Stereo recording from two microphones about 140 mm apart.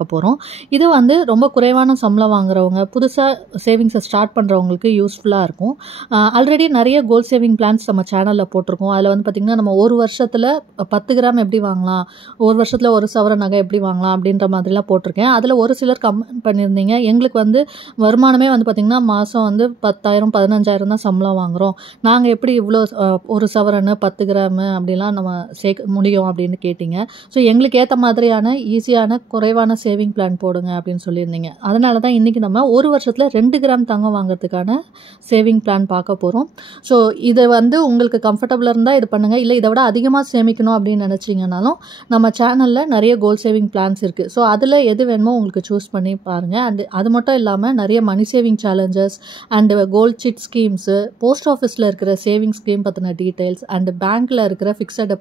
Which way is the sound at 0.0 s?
55° right (ahead or behind).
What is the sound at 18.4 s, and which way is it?
Speech, 40° right (ahead or behind).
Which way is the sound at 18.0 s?
25° right (ahead or behind).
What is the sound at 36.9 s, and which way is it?
Speech, 35° right (ahead or behind).